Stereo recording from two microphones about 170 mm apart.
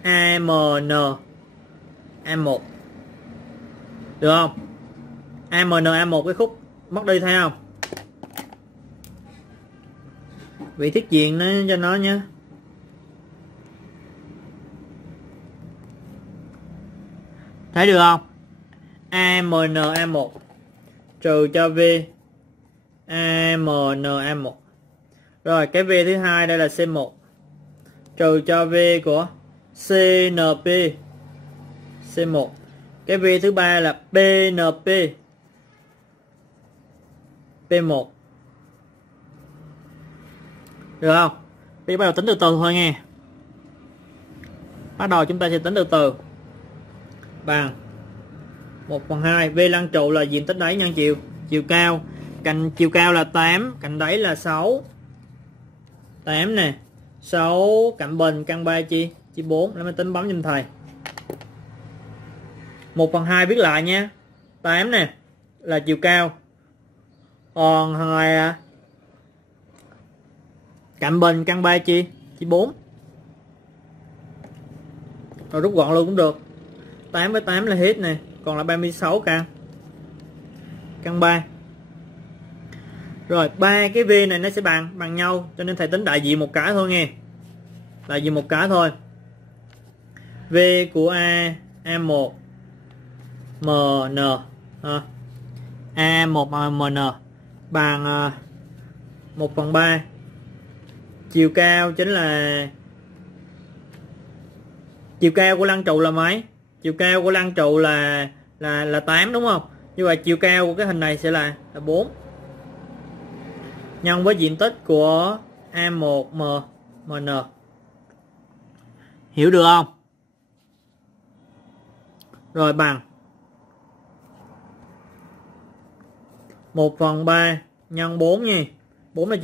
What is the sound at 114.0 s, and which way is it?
Speech, 15° right (ahead or behind).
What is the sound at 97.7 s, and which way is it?
Speech, 15° right (ahead or behind).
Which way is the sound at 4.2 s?
5° right (ahead or behind).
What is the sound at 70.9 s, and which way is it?
Speech, 15° right (ahead or behind).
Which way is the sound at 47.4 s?
30° right (ahead or behind).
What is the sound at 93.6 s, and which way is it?
Speech, 15° right (ahead or behind).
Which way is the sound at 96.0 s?
5° right (ahead or behind).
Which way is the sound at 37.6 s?
15° right (ahead or behind).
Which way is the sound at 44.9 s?
5° right (ahead or behind).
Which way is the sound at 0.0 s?
15° right (ahead or behind).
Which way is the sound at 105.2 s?
15° right (ahead or behind).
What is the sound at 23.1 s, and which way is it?
Speech, 20° right (ahead or behind).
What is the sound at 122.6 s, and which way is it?
Speech, 15° right (ahead or behind).